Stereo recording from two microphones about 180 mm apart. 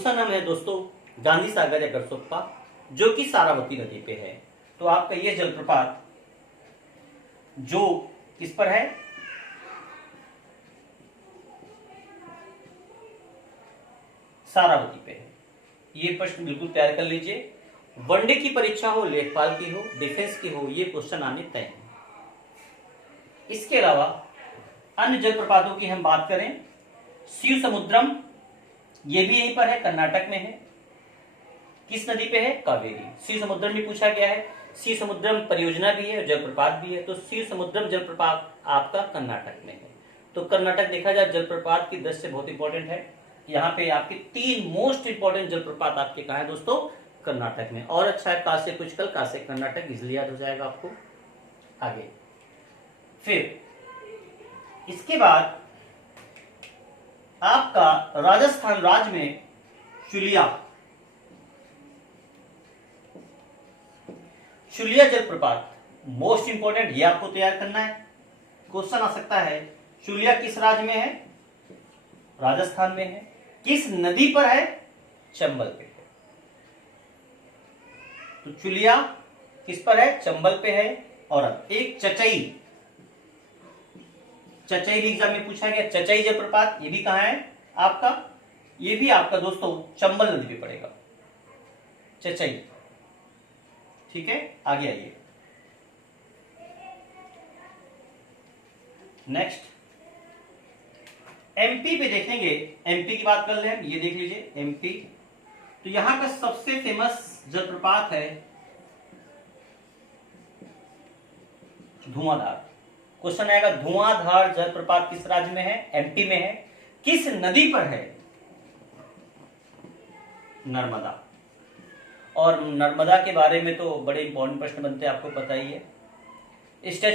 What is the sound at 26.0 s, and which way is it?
Speech, 20° right (ahead or behind).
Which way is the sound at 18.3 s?
30° right (ahead or behind).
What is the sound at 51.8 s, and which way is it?
Speech, 20° right (ahead or behind).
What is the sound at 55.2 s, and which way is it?
Speech, 20° right (ahead or behind).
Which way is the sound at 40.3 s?
25° right (ahead or behind).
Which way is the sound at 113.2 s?
25° right (ahead or behind).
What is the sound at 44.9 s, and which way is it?
Speech, 25° right (ahead or behind).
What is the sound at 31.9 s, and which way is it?
Speech, 25° right (ahead or behind).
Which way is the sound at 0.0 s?
30° right (ahead or behind).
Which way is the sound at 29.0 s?
25° right (ahead or behind).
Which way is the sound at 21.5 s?
25° right (ahead or behind).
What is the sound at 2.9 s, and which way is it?
Speech, 25° right (ahead or behind).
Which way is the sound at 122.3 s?
25° right (ahead or behind).